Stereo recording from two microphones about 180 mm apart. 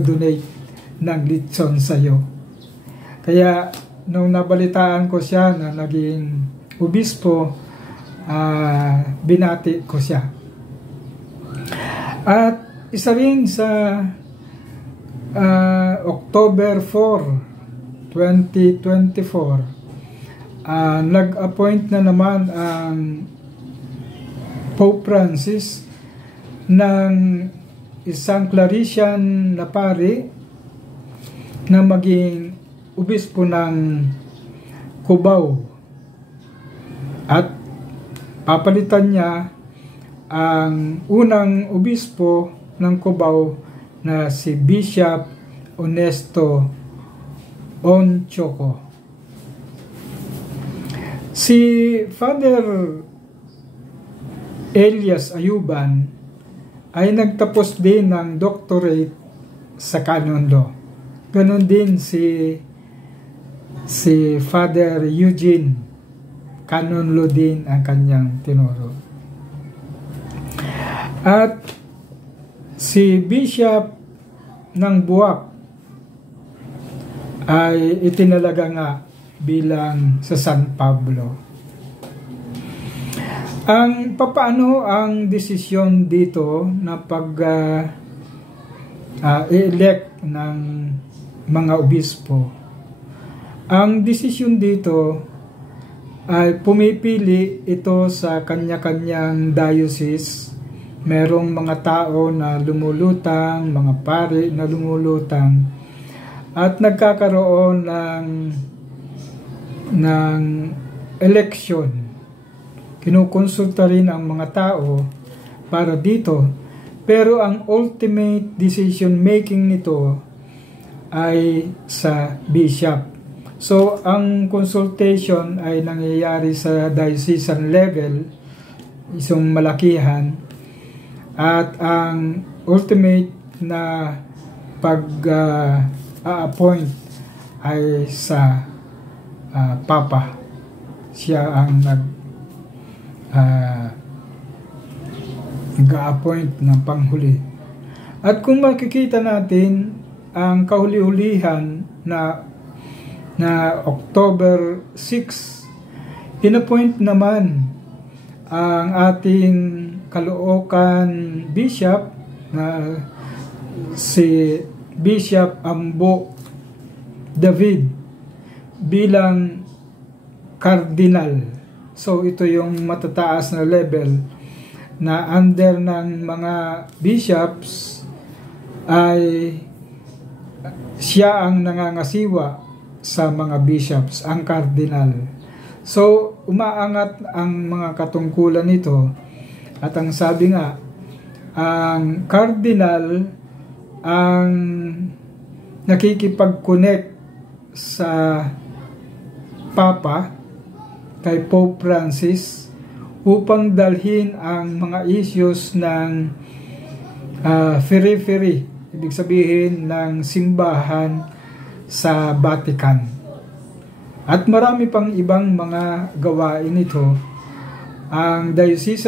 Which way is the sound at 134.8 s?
5° left (ahead or behind).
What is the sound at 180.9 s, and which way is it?
Speech, 5° left (ahead or behind).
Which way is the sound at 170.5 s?
5° left (ahead or behind).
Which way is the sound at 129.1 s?
5° left (ahead or behind).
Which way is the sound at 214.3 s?
5° left (ahead or behind).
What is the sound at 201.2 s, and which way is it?
Speech, 5° left (ahead or behind).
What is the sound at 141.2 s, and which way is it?
Speech, 5° left (ahead or behind).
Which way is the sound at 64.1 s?
5° left (ahead or behind).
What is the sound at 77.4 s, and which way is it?
Speech, 5° left (ahead or behind).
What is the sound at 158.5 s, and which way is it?
Speech, 5° left (ahead or behind).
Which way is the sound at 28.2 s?
5° left (ahead or behind).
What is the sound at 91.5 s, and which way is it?
Speech, 10° left (ahead or behind).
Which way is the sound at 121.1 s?
5° left (ahead or behind).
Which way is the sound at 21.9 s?
5° left (ahead or behind).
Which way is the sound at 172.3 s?
5° left (ahead or behind).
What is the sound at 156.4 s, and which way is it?
Speech, 5° left (ahead or behind).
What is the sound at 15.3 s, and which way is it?
Speech, 5° left (ahead or behind).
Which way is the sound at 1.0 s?
5° left (ahead or behind).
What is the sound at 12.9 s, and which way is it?
Speech, centre (ahead or behind).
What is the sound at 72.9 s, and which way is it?
Speech, 5° left (ahead or behind).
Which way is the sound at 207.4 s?
5° left (ahead or behind).